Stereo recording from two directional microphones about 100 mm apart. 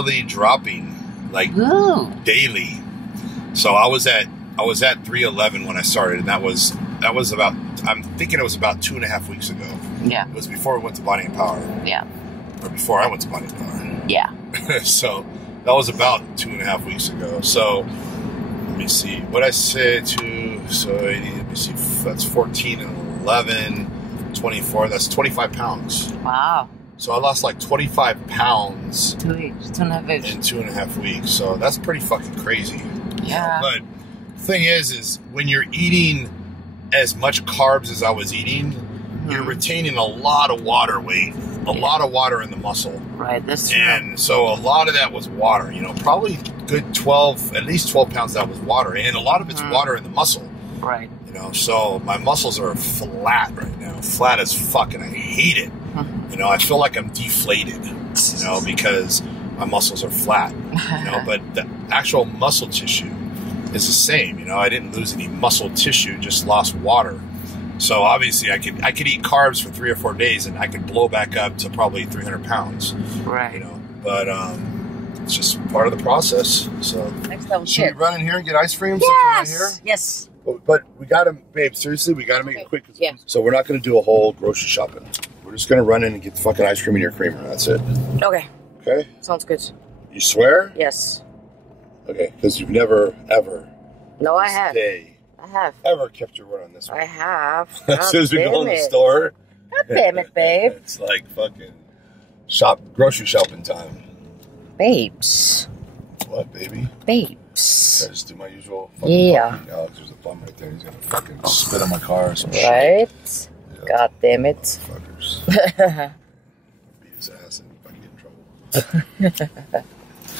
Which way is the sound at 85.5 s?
Centre (ahead or behind).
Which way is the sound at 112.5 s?
10° right (ahead or behind).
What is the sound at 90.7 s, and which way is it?
Speech, 20° right (ahead or behind).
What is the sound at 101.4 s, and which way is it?
Speech, centre (ahead or behind).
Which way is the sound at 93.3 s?
5° right (ahead or behind).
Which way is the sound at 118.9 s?
15° right (ahead or behind).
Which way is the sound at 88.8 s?
5° right (ahead or behind).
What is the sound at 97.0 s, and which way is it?
Speech, 25° right (ahead or behind).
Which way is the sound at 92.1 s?
5° right (ahead or behind).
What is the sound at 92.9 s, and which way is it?
Speech, 10° left (ahead or behind).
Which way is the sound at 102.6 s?
10° left (ahead or behind).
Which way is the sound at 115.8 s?
15° right (ahead or behind).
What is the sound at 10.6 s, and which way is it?
Speech, centre (ahead or behind).